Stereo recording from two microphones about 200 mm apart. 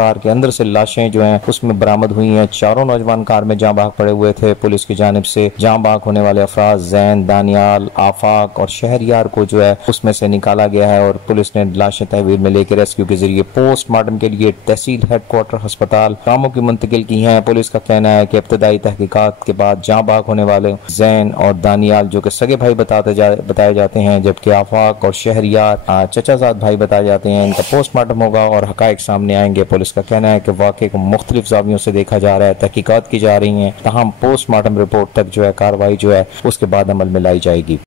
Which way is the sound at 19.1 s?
35° left (ahead or behind).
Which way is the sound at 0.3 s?
35° left (ahead or behind).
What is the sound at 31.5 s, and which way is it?
A man's voice, 35° left (ahead or behind).